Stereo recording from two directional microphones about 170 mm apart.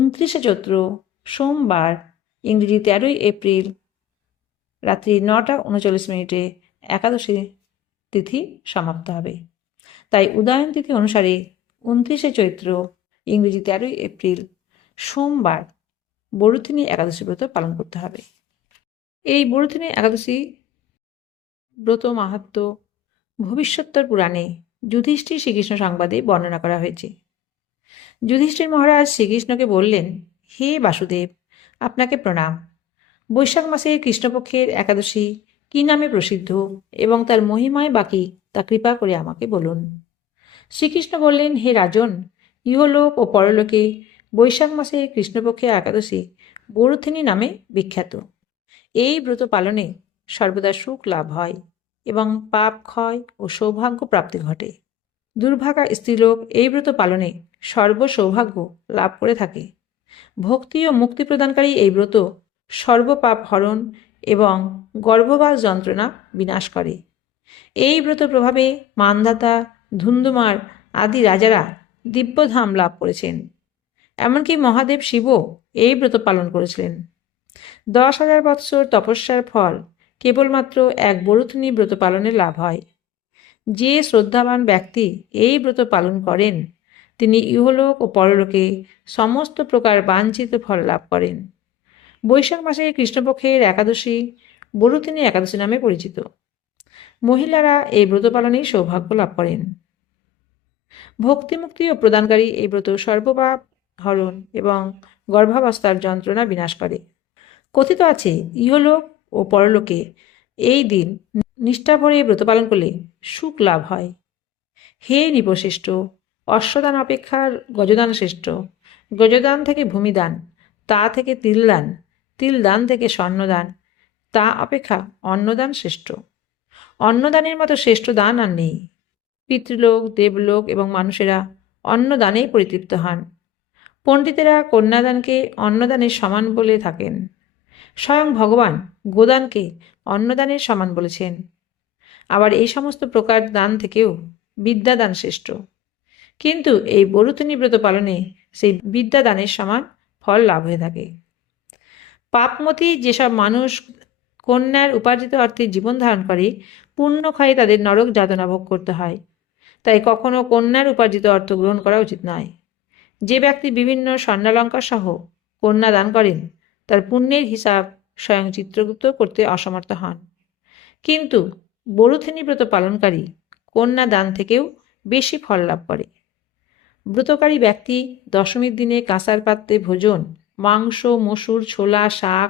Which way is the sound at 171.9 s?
35° left (ahead or behind).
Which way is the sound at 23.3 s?
35° left (ahead or behind).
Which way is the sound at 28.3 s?
35° left (ahead or behind).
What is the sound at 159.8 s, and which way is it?
Speech, 40° left (ahead or behind).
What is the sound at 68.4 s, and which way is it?
A woman's voice, 30° left (ahead or behind).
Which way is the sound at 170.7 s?
40° left (ahead or behind).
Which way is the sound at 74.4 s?
30° left (ahead or behind).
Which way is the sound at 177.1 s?
30° left (ahead or behind).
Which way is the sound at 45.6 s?
30° left (ahead or behind).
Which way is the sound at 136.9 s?
35° left (ahead or behind).